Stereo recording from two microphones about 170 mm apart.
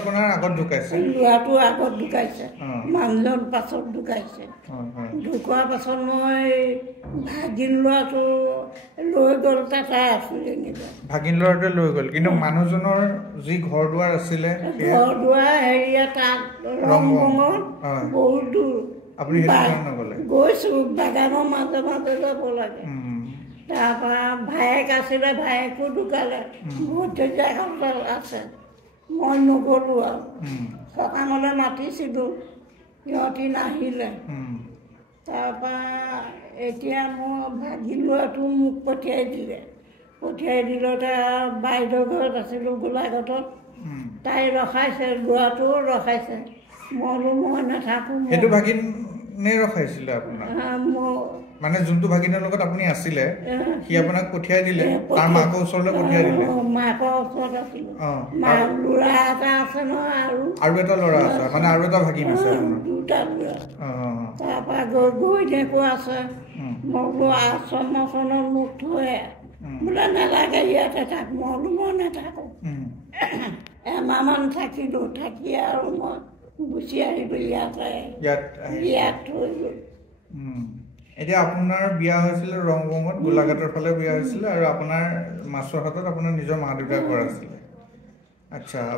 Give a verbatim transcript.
আপোনাৰ আগত ঢুকাইছে লুৱাটো আগত ঢুকাইছে মানুহজন পাছত ঢুকাইছে ঢুকোৱাৰ পাছত মই ভাগিন লুৱাটো লৈ গ'ল টাটা আছো যেনিবা ভাগিন লুৱাটো লৈ গ'ল কিন্তু মানুহজনৰ যি ঘৰ দুৱাৰ আছিলে ঘৰ দুৱাৰ হেৰিয়া তাত ৰংগঙত বহুত দূৰ আপুনি হেৰি নগ'লে গৈছোঁ বাগানৰ মাজে মাজে যাব লাগে তাৰপৰা ভায়েক আছিলে ভায়েকো ঢুকালে বহুত জেগা আছে মই নগ'লোঁ আৰু সকামলৈ মাতিছিলোঁ সিহঁতি নাহিলে তাৰপৰা এতিয়া মই ভাগি লোৱাটো মোক পঠিয়াই দিলে পঠিয়াই দিলতে বাইদেউ ঘৰত আছিলোঁ গোলাঘাটত তাই ৰখাইছে লোৱাটোও ৰখাইছে মই মই নাথাকোঁ সেইটো ভাগিনে ৰখাইছিলে আপোনাৰ মানে যোনটো ভাগিনৰ লগত আপুনি আছিলে সি আপোনাক পঠিয়াই দিলে তাৰ মাকৰ ওচৰলৈ পঠিয়াই দিলে মাকৰ ওচৰত আছিলোঁ ল'ৰা এটা আছে নহয় আৰু আৰু এটা ল'ৰা আছে মানে আৰু এটা ভাগিন আছে দুটা ল'ৰা তাৰপৰা গৈ গৈ দেখুৱা আছে মই বোলো আশ্ৰমখনত মোক থৈ বোলে নালাগে ইয়াতে থাক মই বোলো মই নাথাকোঁ এমাহমান থাকিলোঁ থাকি আৰু মই গুচি আহিলোঁ ইয়াতে ইয়াত থৈ গ'ল এতিয়া আপোনাৰ বিয়া হৈছিলে ৰংগঙত গোলাঘাটৰ ফালে বিয়া হৈছিলে আৰু আপোনাৰ মাছৰ হাতত আপোনাৰ নিজৰ মা দেউতাৰ ঘৰ আছিলে আচ্ছা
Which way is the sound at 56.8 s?
65° right (ahead or behind).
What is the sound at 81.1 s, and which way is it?
A man's voice, 40° left (ahead or behind).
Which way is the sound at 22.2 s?
60° right (ahead or behind).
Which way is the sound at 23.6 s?
60° right (ahead or behind).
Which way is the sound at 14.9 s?
60° right (ahead or behind).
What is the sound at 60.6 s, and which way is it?
A man's voice, 40° left (ahead or behind).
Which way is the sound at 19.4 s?
60° right (ahead or behind).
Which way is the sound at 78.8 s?
60° right (ahead or behind).